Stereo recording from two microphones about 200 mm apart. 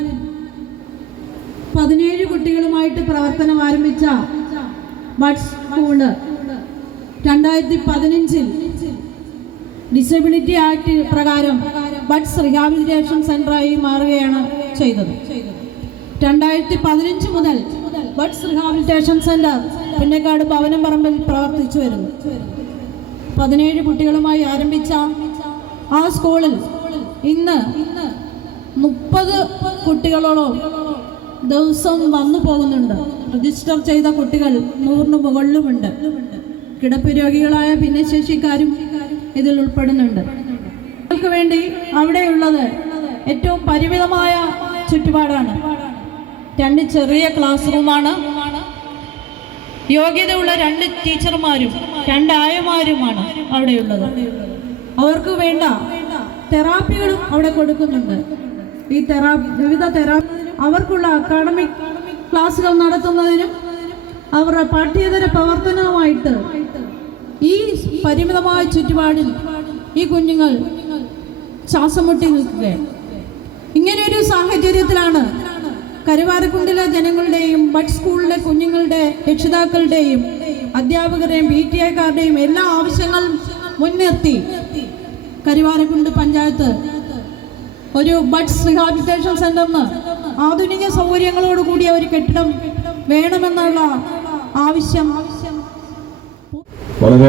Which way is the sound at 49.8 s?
30° right (ahead or behind).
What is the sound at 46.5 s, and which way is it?
A woman's voice, 35° right (ahead or behind).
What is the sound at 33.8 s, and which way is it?
A man's voice, 90° right.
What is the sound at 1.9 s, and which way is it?
Speech, 40° right (ahead or behind).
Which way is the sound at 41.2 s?
45° right (ahead or behind).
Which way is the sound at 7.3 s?
45° right (ahead or behind).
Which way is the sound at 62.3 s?
55° right (ahead or behind).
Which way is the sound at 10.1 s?
45° right (ahead or behind).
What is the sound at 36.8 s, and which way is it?
A man's voice, 50° right (ahead or behind).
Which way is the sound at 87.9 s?
50° right (ahead or behind).